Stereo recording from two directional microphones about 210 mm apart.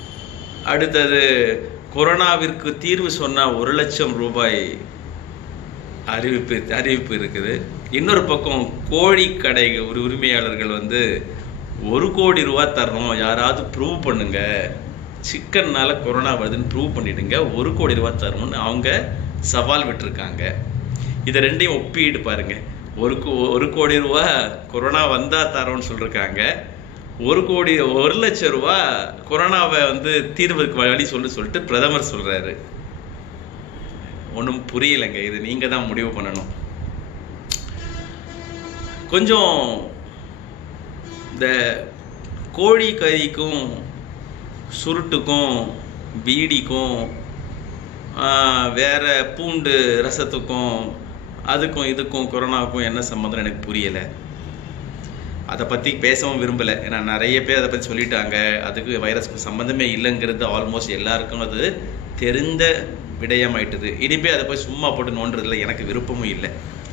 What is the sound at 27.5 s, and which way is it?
A man's voice, centre (ahead or behind).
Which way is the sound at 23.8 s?
Centre (ahead or behind).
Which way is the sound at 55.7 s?
5° left (ahead or behind).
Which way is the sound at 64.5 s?
30° left (ahead or behind).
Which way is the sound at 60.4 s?
30° left (ahead or behind).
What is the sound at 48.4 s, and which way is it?
A man's voice, centre (ahead or behind).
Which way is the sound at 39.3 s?
30° left (ahead or behind).